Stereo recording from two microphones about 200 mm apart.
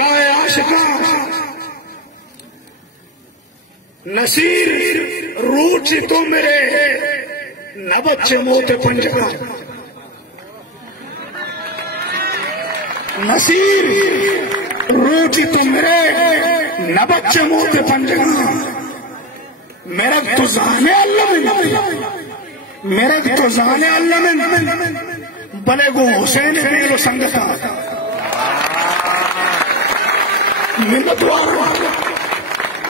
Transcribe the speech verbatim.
Naseer root तो मेरे नबत से मोते पंजगा नसीर रूट तो मेरे नबत से मोते पंजगा मेरा तो जाने अल्लाह में मेरा तो जाने अल्लाह में भले गो हुसैन पेलो संगता मिन्नत वाला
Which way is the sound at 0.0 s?
50° left (ahead or behind).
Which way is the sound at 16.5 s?
45° left (ahead or behind).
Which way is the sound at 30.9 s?
40° left (ahead or behind).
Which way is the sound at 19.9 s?
45° left (ahead or behind).